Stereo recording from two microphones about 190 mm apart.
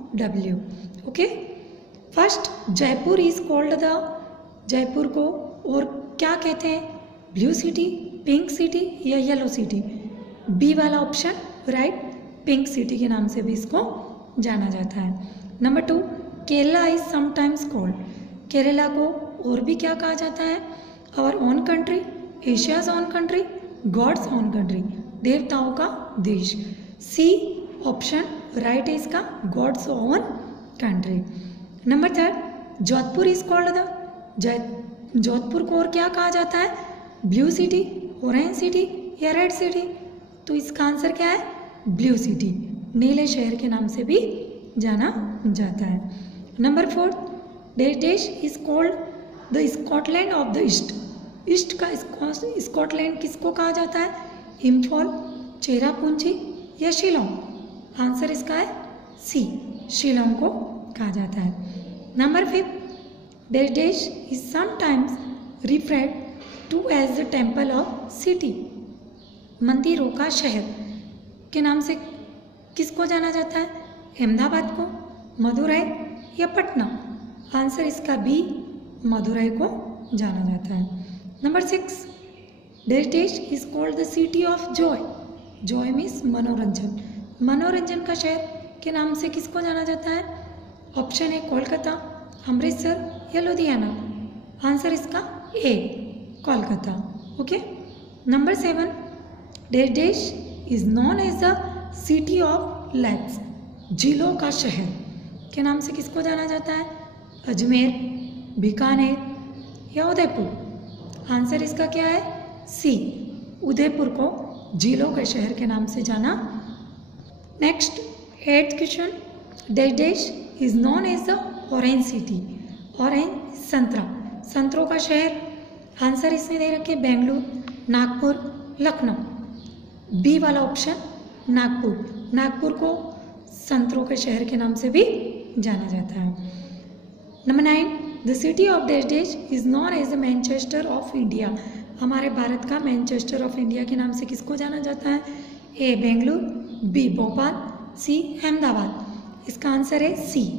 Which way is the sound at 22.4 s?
55° right (ahead or behind).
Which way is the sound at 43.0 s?
55° right (ahead or behind).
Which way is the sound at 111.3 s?
55° right (ahead or behind).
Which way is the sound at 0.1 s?
60° right (ahead or behind).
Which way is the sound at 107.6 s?
60° right (ahead or behind).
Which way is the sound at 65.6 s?
60° right (ahead or behind).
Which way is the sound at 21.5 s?
60° right (ahead or behind).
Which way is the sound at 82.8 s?
60° right (ahead or behind).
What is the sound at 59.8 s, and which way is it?
A woman's voice, 55° right (ahead or behind).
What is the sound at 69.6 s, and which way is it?
A woman's voice, 60° right (ahead or behind).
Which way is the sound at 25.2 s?
55° right (ahead or behind).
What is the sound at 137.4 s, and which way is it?
A woman's voice, 55° right (ahead or behind).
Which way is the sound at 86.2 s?
60° right (ahead or behind).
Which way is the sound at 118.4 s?
55° right (ahead or behind).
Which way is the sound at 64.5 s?
55° right (ahead or behind).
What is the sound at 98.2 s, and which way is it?
A woman's voice, 60° right (ahead or behind).